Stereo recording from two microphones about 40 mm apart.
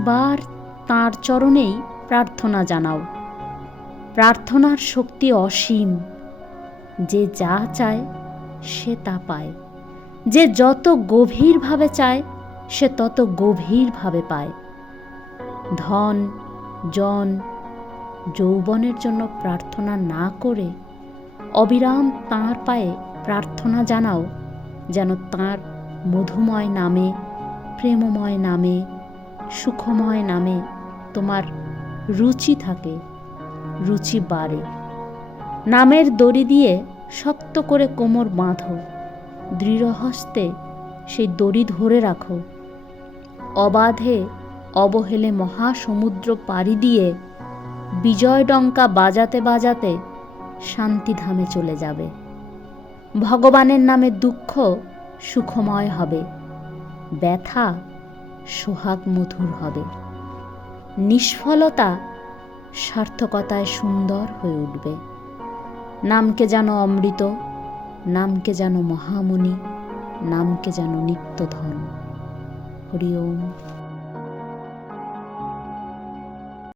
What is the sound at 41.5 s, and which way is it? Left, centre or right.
Speech, left.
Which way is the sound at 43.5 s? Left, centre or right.
Left.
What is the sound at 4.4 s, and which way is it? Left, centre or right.
Music, left.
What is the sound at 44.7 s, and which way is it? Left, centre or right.
A woman's voice, left.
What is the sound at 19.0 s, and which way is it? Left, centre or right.
Speech, centre.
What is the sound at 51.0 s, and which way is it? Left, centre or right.
Speech, left.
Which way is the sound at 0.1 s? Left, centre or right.
Left.